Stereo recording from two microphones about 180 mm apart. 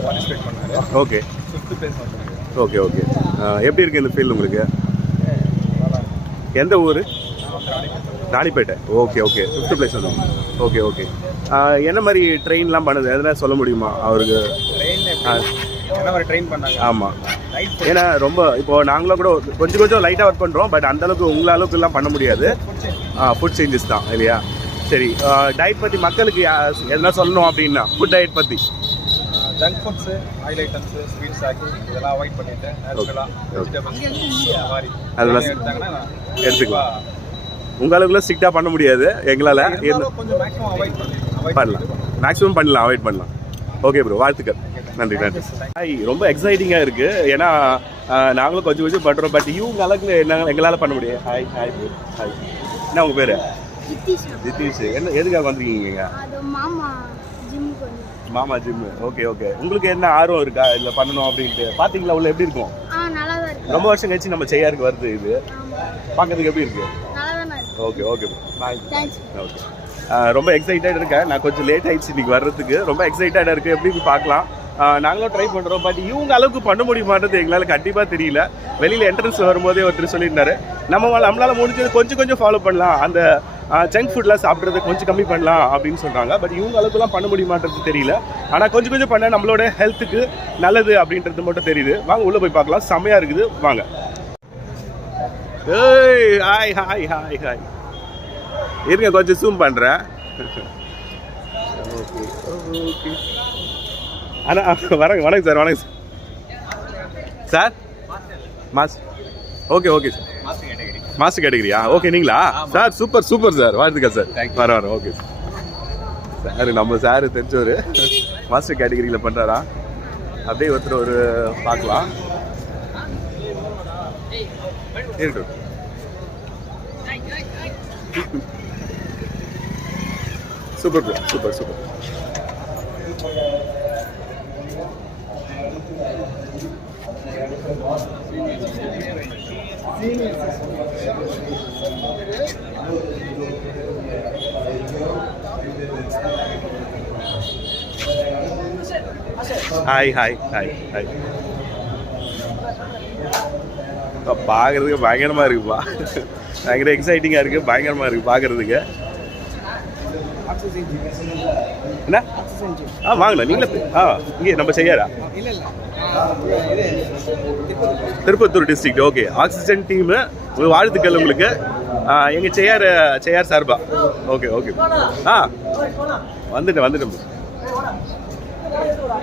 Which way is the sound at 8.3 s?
15° right (ahead or behind).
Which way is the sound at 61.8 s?
15° right (ahead or behind).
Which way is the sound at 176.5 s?
10° left (ahead or behind).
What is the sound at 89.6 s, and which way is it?
Speech, 5° right (ahead or behind).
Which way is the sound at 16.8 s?
15° right (ahead or behind).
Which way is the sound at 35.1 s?
15° right (ahead or behind).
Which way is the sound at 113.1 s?
25° left (ahead or behind).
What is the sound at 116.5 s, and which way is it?
A man's voice, 20° right (ahead or behind).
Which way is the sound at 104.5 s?
10° right (ahead or behind).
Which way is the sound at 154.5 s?
Centre (ahead or behind).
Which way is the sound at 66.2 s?
15° right (ahead or behind).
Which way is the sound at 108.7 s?
15° right (ahead or behind).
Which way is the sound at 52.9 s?
15° right (ahead or behind).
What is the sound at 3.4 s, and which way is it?
Speech, 20° right (ahead or behind).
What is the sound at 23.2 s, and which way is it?
Speech, 20° right (ahead or behind).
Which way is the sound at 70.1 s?
15° right (ahead or behind).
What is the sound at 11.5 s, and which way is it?
Speech, 20° right (ahead or behind).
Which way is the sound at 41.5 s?
10° right (ahead or behind).